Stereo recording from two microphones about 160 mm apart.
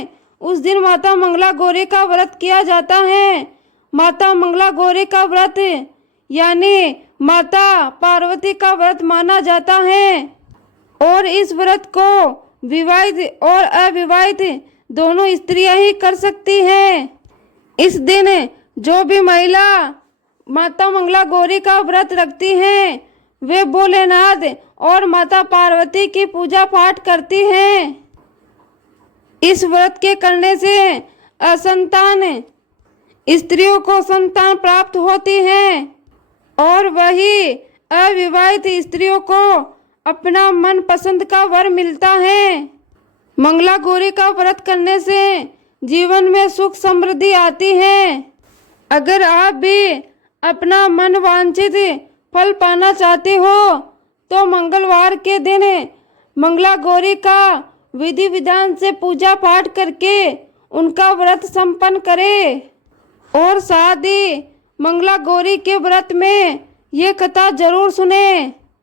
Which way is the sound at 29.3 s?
50° left (ahead or behind).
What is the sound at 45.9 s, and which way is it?
A woman's voice, 45° left (ahead or behind).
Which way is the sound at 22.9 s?
50° left (ahead or behind).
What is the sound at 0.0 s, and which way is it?
A woman's voice, 45° left (ahead or behind).